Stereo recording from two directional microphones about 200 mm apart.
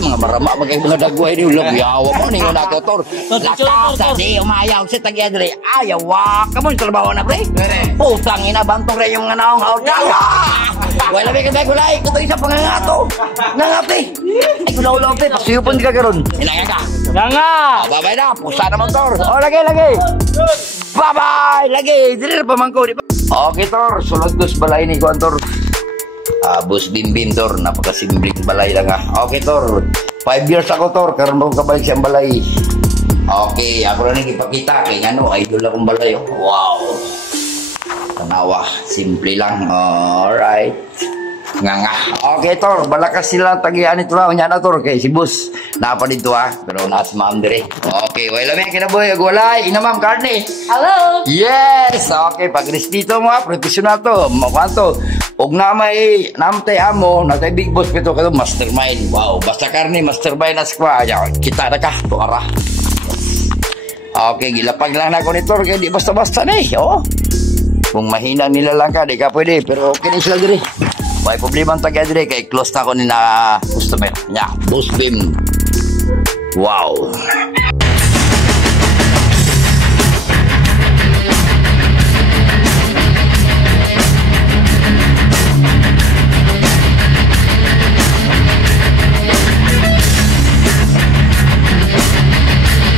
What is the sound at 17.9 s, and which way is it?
Speech, 45° right (ahead or behind).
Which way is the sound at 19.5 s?
Centre (ahead or behind).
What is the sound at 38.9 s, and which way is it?
Music, 20° right (ahead or behind).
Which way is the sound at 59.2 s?
40° right (ahead or behind).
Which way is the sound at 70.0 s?
20° right (ahead or behind).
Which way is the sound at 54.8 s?
10° left (ahead or behind).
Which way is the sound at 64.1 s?
10° left (ahead or behind).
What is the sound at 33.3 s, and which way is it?
Music, 25° right (ahead or behind).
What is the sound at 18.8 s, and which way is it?
Music, 30° right (ahead or behind).